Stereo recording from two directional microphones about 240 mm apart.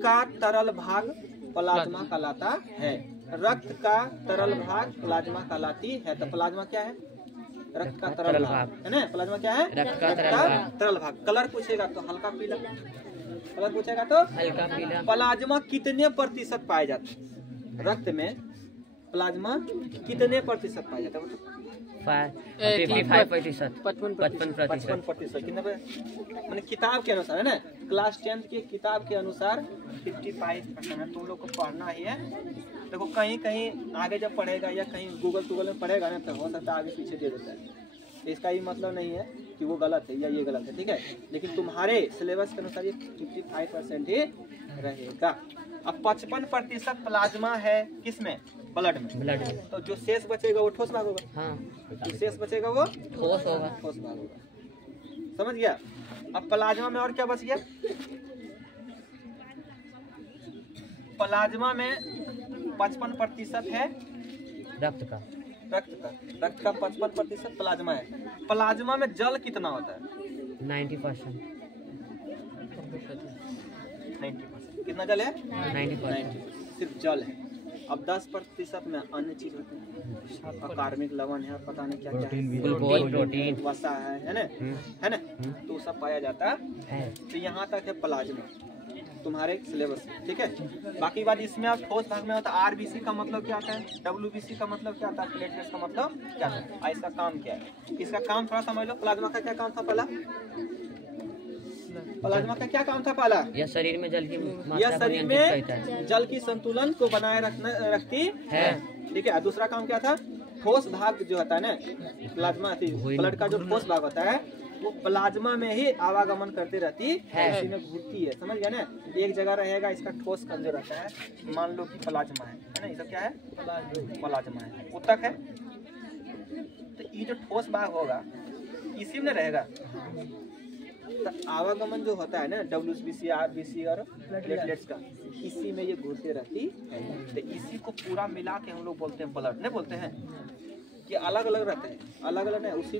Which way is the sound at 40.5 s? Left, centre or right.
Centre.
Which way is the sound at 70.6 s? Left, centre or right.
Right.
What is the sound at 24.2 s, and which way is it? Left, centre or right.
Speech, right.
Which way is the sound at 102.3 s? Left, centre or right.
Centre.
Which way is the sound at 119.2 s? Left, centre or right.
Centre.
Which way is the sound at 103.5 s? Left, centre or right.
Right.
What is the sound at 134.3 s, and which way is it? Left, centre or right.
Speech, left.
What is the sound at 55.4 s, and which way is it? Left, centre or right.
Speech, centre.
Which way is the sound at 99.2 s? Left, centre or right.
Centre.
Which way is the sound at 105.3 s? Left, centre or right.
Centre.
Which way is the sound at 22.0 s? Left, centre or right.
Right.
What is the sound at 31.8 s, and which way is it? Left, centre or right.
A man's voice, centre.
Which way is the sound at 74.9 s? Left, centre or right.
Centre.